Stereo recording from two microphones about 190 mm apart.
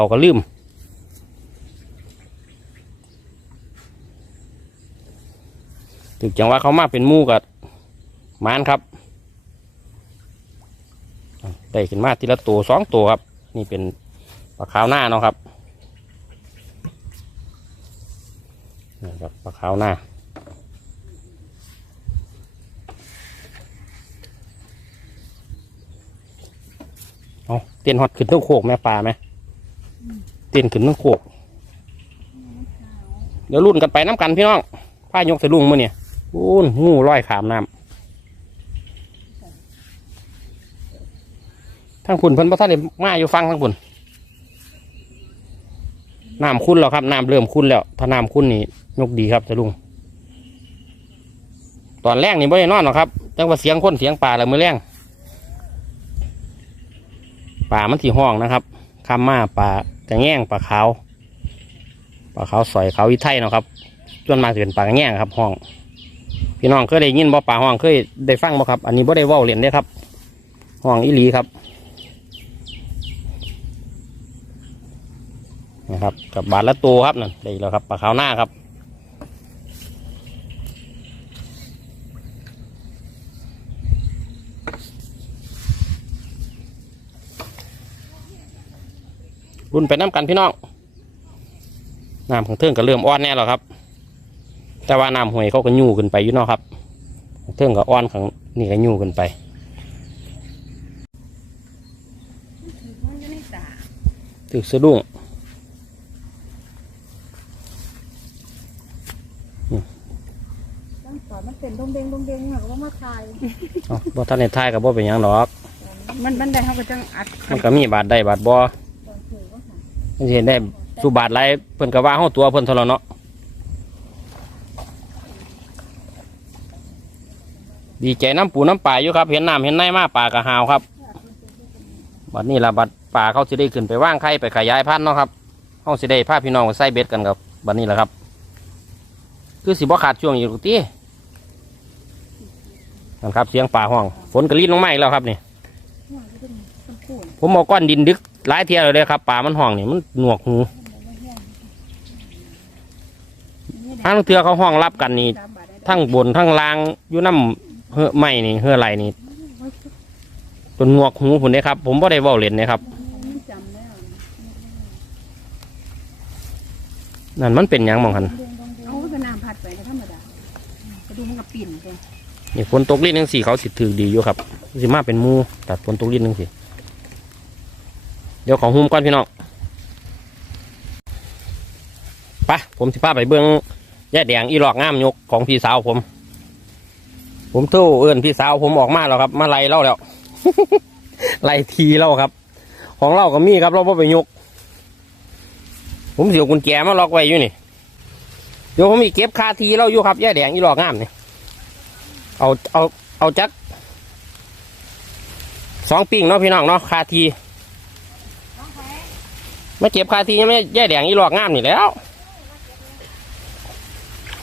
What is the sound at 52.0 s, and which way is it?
A man's voice, 5° right (ahead or behind).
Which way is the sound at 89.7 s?
Centre (ahead or behind).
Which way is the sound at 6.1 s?
5° left (ahead or behind).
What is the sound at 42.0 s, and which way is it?
Speech, 15° left (ahead or behind).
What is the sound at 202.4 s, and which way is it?
Speech, 20° left (ahead or behind).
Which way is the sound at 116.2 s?
50° left (ahead or behind).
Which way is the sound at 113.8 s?
5° left (ahead or behind).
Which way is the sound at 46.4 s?
5° left (ahead or behind).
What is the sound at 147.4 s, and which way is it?
Speech, 5° left (ahead or behind).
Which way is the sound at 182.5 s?
Centre (ahead or behind).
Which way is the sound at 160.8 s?
5° left (ahead or behind).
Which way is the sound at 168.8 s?
55° left (ahead or behind).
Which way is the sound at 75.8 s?
5° left (ahead or behind).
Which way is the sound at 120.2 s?
15° left (ahead or behind).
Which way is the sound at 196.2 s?
10° left (ahead or behind).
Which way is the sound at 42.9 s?
5° left (ahead or behind).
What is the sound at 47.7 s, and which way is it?
Speech, 5° left (ahead or behind).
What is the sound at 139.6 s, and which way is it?
Speech, 5° right (ahead or behind).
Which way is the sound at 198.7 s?
15° left (ahead or behind).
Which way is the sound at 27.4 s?
5° left (ahead or behind).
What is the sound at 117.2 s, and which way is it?
Speech, 65° left (ahead or behind).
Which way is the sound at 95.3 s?
Centre (ahead or behind).